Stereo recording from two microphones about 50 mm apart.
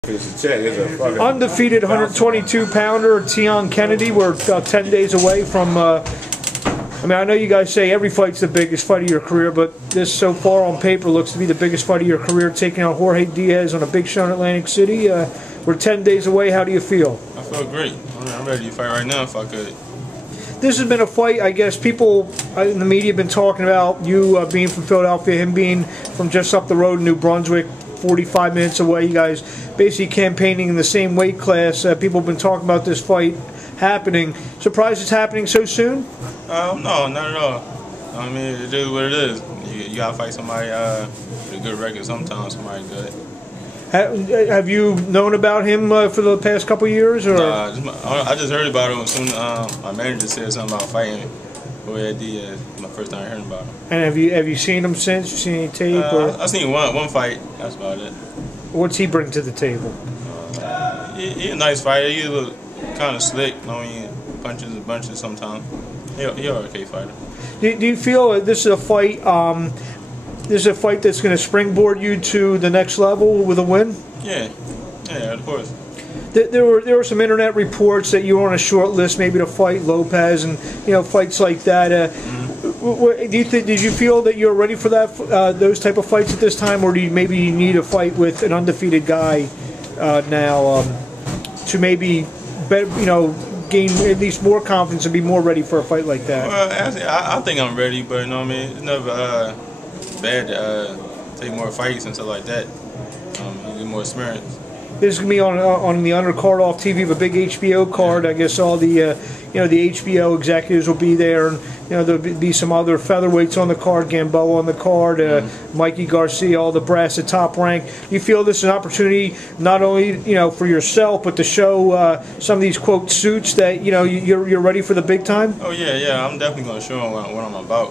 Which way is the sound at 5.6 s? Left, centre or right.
Left.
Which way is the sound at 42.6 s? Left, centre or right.
Centre.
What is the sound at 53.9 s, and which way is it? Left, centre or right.
Speech, left.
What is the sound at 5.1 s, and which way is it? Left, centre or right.
Speech, left.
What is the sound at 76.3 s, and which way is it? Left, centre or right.
A man's voice, centre.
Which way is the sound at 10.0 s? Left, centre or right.
Centre.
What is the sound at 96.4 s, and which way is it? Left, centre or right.
A man's voice, centre.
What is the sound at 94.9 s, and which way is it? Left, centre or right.
Speech, centre.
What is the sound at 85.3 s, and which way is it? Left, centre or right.
A man's voice, centre.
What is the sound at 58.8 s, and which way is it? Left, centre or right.
Speech, left.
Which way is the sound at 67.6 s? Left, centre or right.
Left.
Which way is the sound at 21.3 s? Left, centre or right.
Left.